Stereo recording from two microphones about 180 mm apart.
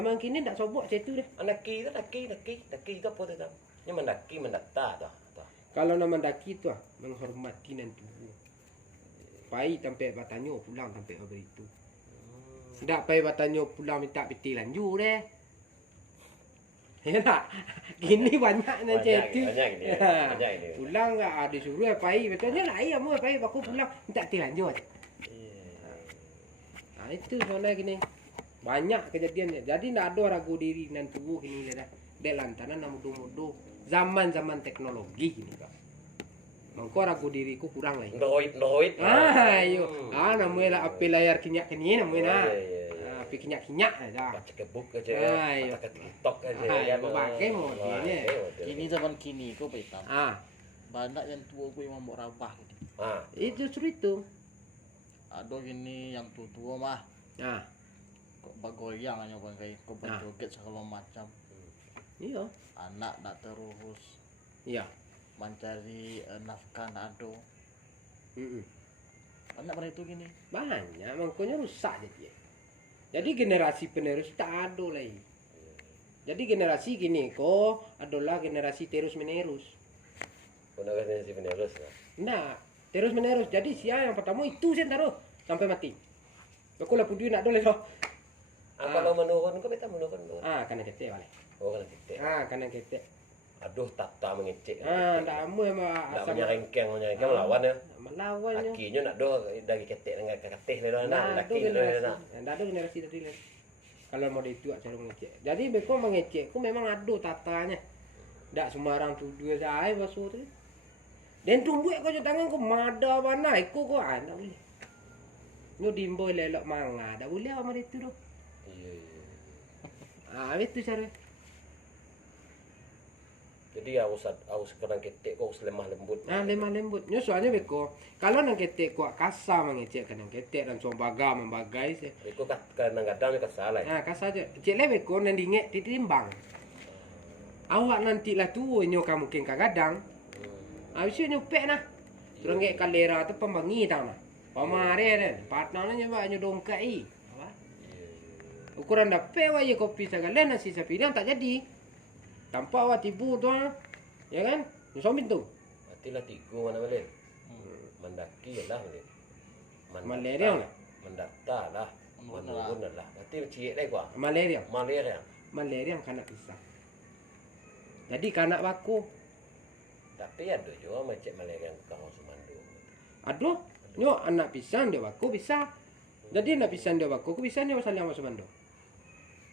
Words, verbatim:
Mang kini ndak sobok situ deh. Naki tu naki naki naki tu apa tu tak? Ini mendaki mendata tu. Kalau nak mendaki tu ah menghormati nanti. Pai sampai bertanya pulang sampai apa itu. Ndak pai bertanya pulang minta piti lanjut deh. Ya tak? Gini banyak nak cerita. Banyak ini. Banyak ini. Pulang enggak ada suruh pai betulnya lah ai amu pai aku pulang minta piti lanjut. Nah itu soalnya gini. Banyak kejadiannya. Jadi ndak ada ragu diri dan tubuh ini dah. Dek lantaran mudu-mudu zaman-zaman teknologi ini kak. Mangko ragu diriku kurang lah. Noit noit. Ah ayo. Ah namanya lah api layar kinyak-kinyak namanya. Ah api kinyak-kinyak aja. Baca ke buku aja. Baca ke TikTok aja. Ya pakai modelnya. Ini zaman kini kau petam. Ah. Banyak yang tua aku yang mau rabah ini. Ah. Itu justru itu. Ada gini yang tua-tua mah. Ah. Kok bagoyang hanya bang kayak kok berjoget segala macam. Iya. Anak tak terurus. Iya. Mencari uh, nafkah ado. Mm-mm. Banyak pada itu gini. Banyak, makanya rusak jadi. Jadi generasi penerus tak ada lagi. Jadi generasi gini kok adalah generasi terus menerus. Bukan generasi penerus lah. Nah, terus menerus. Jadi siapa yang pertama itu saya taruh sampai mati. Aku lah pudi nak dole loh. Ah, kalau menurun kau beta menurun. Ah, karena ketek balik. Oh, karena ketek. Ah, karena ketek. Aduh, tata mengecek. Ah, ndak amu emang asam. Ndak menyerengkeng, menyerengkeng melawan ya. Melawan ya. Akinya nak do dari ketek dengan keteh le nah, laki le nah. Ndak ada generasi tadi le. Kalau mau itu cara mengecek. Jadi beko mengecek, ku memang ada tatanya. Ndak sembarang tuduh saya basuh tu. Dan tumbuh kau tangan ku mada mana iku kau anak boleh. Nyo dimboy lelok manga, ndak boleh apa itu doh. Iya iya. Ah, itu cara. Jadi harus harus kena ketek kau harus lemah lembut. Ah lemah lembut. Nyo soalnya beko kalau nang ketek kau kasar mengecek kena ketek dan sombaga membagai se. Beko kat kadang-kadang kasar lah. Ah kasar aja. Cek le beko nang dingek ditimbang. Awak nanti lah tu nyo kamu mungkin kadang. Hmm. Habis nyo pek nah. Terus ngek kalera tu pembangi tau nah. Pamare kan. Partnernya nyoba nyo dongkai. Apa? Ukuran dapat wae kopi segala nasi sapidang tak jadi. Tanpa awak tipu tu, ya kan? Suami tu. Atilah tiga mana boleh. Hmm. Mendaki lah boleh. Malaria lah. Mendata lah. Menurun lah. Nanti cik lagi gua. Malaria. Malaria. Malaria kanak pisah. Jadi kanak baku. Tapi ada juga macam malaria kau Sumandu. Aduh, nyo anak pisang dia baku bisa. Jadi anak pisang dia baku, ku bisa nyo saling sama Sumandu.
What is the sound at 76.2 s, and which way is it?
Speech, 40° right (ahead or behind).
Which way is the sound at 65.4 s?
30° left (ahead or behind).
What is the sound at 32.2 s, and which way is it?
Speech, 30° right (ahead or behind).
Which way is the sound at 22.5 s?
35° right (ahead or behind).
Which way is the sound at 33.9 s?
30° right (ahead or behind).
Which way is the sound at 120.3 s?
25° right (ahead or behind).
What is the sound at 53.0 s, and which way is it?
Speech, 35° right (ahead or behind).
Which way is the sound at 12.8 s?
30° right (ahead or behind).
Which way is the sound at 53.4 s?
25° right (ahead or behind).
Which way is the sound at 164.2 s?
30° right (ahead or behind).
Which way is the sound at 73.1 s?
35° right (ahead or behind).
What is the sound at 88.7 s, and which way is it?
Speech, 40° right (ahead or behind).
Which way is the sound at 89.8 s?
45° right (ahead or behind).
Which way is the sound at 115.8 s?
40° right (ahead or behind).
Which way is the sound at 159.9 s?
35° right (ahead or behind).